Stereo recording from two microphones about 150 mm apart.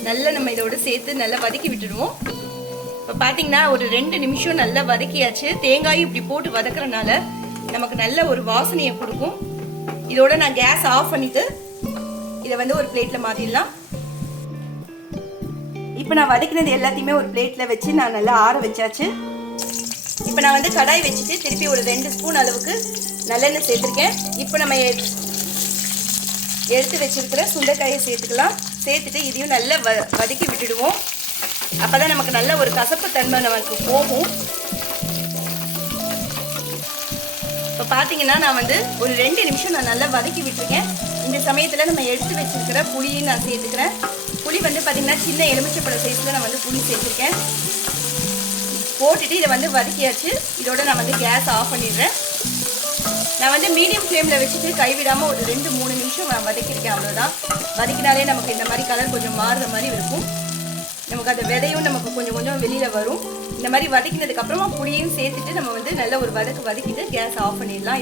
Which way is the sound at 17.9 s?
20° right (ahead or behind).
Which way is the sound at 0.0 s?
15° right (ahead or behind).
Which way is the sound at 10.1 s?
10° right (ahead or behind).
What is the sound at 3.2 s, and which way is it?
A woman's voice, 10° right (ahead or behind).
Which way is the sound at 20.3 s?
15° right (ahead or behind).